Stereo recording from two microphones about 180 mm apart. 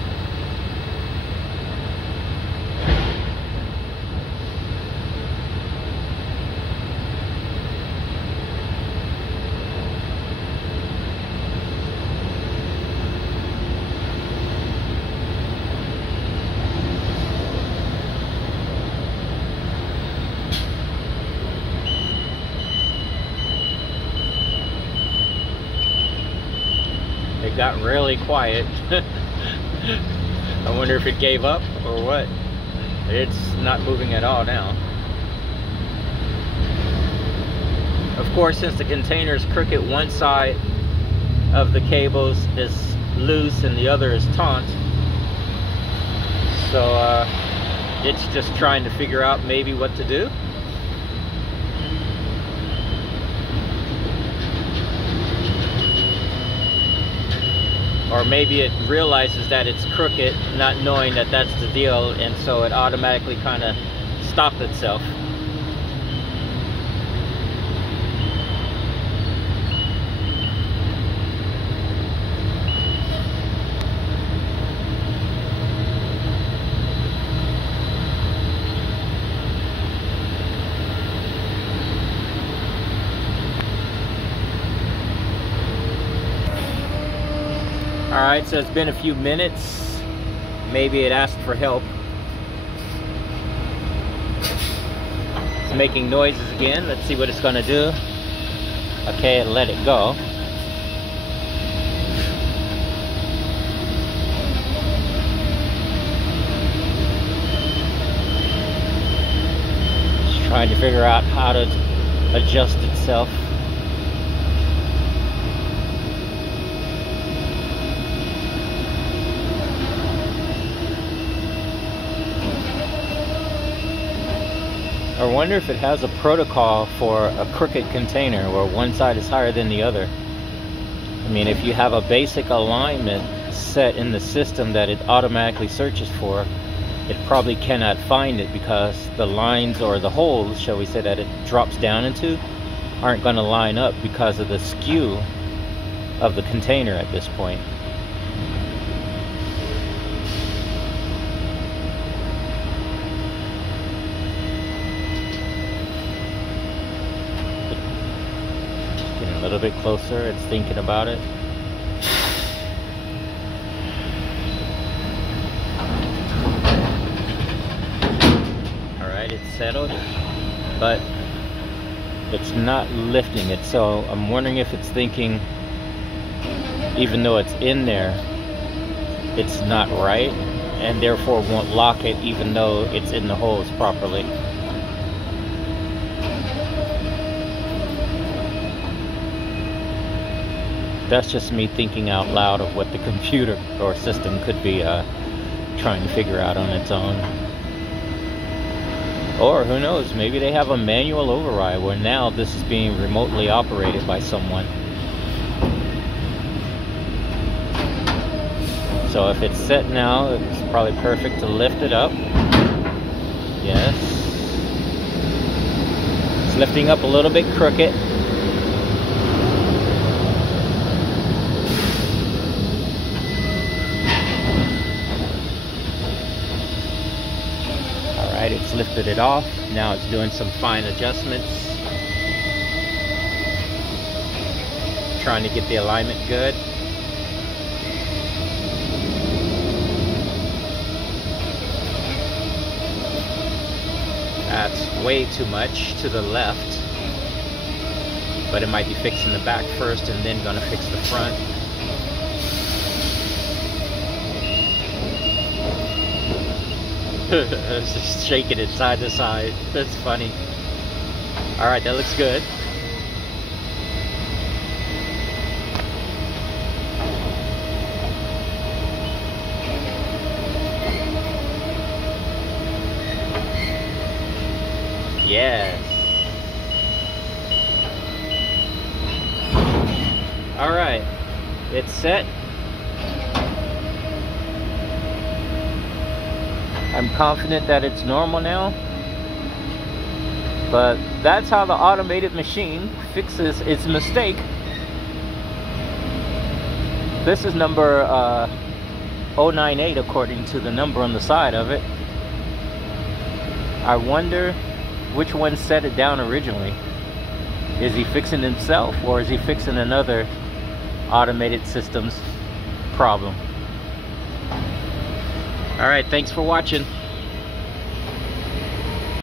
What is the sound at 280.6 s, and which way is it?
Speech, centre (ahead or behind).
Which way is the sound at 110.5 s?
Centre (ahead or behind).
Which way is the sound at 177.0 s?
Centre (ahead or behind).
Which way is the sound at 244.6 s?
5° right (ahead or behind).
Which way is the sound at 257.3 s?
Centre (ahead or behind).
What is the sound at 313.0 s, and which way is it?
Speech, centre (ahead or behind).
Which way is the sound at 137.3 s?
Centre (ahead or behind).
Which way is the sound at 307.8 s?
10° right (ahead or behind).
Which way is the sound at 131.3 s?
Centre (ahead or behind).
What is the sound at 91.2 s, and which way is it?
Speech, 25° left (ahead or behind).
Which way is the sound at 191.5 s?
Centre (ahead or behind).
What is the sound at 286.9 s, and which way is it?
Speech, 10° right (ahead or behind).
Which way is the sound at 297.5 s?
10° right (ahead or behind).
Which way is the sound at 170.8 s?
Centre (ahead or behind).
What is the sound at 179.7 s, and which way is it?
Speech, centre (ahead or behind).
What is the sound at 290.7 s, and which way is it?
Speech, 5° right (ahead or behind).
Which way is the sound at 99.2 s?
5° right (ahead or behind).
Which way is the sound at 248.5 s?
Centre (ahead or behind).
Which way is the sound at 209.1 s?
Centre (ahead or behind).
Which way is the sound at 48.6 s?
10° left (ahead or behind).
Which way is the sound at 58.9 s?
10° left (ahead or behind).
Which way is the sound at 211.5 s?
Centre (ahead or behind).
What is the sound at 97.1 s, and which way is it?
Speech, 5° left (ahead or behind).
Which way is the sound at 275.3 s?
5° left (ahead or behind).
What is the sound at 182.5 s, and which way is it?
Speech, centre (ahead or behind).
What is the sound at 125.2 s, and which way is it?
Speech, centre (ahead or behind).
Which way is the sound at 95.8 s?
20° left (ahead or behind).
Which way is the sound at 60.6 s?
15° left (ahead or behind).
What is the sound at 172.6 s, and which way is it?
Speech, centre (ahead or behind).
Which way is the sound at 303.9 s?
5° right (ahead or behind).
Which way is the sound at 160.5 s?
Centre (ahead or behind).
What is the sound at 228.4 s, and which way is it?
Speech, centre (ahead or behind).